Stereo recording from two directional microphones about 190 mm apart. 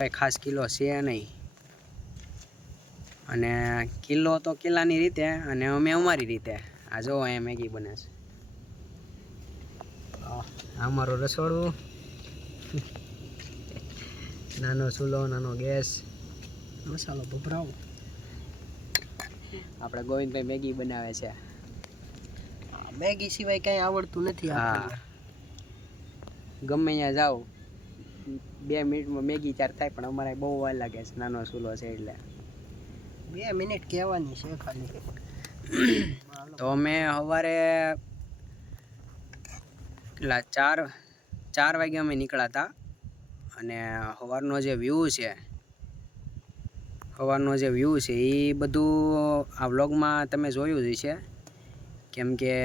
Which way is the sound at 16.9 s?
45° right (ahead or behind).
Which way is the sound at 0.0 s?
Centre (ahead or behind).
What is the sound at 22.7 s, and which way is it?
Speech, 45° right (ahead or behind).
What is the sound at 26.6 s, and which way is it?
Speech, 15° left (ahead or behind).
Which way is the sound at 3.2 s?
Centre (ahead or behind).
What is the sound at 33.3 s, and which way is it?
Speech, 60° right (ahead or behind).